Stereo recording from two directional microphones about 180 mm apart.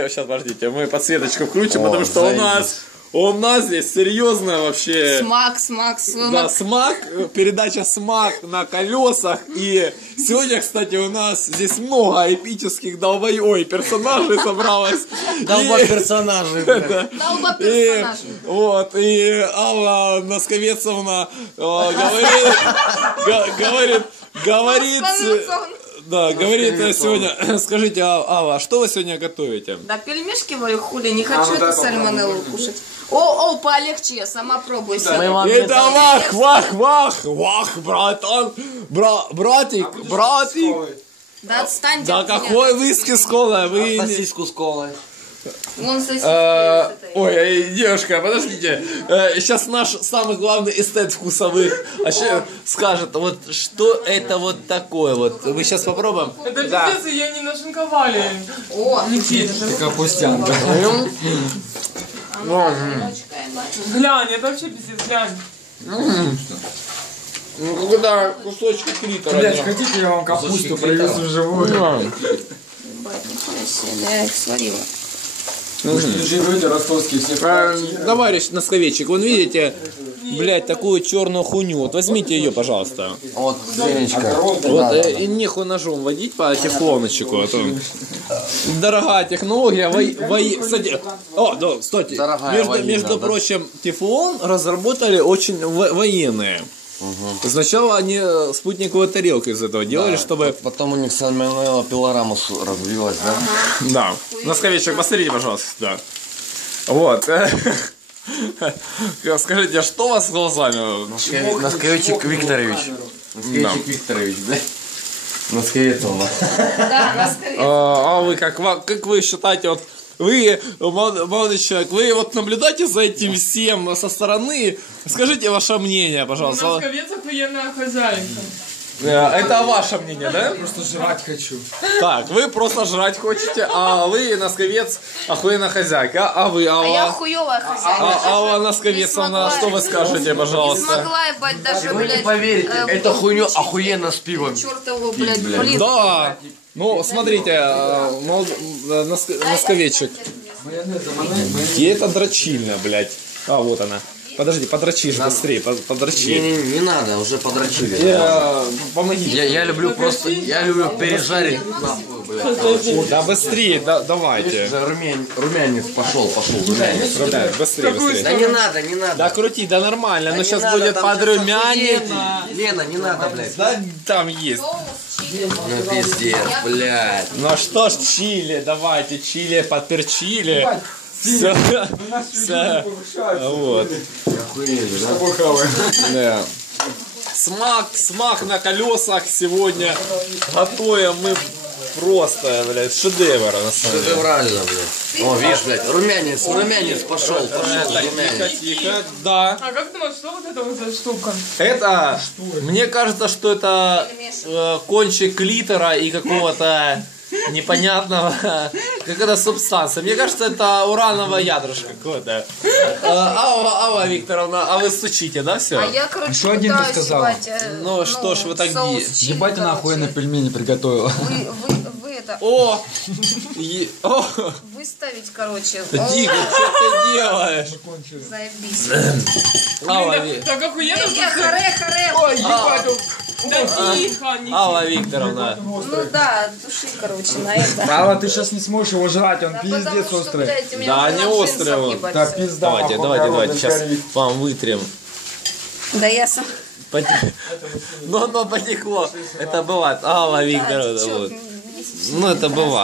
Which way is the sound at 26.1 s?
35° right (ahead or behind).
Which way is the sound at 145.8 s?
50° right (ahead or behind).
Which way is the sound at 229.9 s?
35° right (ahead or behind).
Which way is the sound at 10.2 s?
60° right (ahead or behind).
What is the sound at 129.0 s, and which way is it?
A man's voice, 25° right (ahead or behind).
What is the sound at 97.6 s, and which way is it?
Speech, 65° right (ahead or behind).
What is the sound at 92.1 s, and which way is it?
Speech, 25° right (ahead or behind).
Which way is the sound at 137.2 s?
10° right (ahead or behind).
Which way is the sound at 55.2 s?
55° right (ahead or behind).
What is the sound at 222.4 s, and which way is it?
A man's voice, 40° right (ahead or behind).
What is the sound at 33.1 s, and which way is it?
Speech, 20° right (ahead or behind).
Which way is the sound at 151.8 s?
50° right (ahead or behind).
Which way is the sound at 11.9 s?
25° right (ahead or behind).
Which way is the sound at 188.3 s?
30° right (ahead or behind).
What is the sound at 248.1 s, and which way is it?
A man's voice, 30° right (ahead or behind).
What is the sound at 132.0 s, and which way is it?
Speech, 35° right (ahead or behind).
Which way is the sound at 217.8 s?
35° right (ahead or behind).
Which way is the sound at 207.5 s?
20° right (ahead or behind).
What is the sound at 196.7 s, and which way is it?
A man's voice, 50° right (ahead or behind).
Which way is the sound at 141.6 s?
15° right (ahead or behind).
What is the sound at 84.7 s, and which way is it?
Speech, 30° right (ahead or behind).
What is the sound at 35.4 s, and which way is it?
A man's voice, 45° right (ahead or behind).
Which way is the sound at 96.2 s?
40° right (ahead or behind).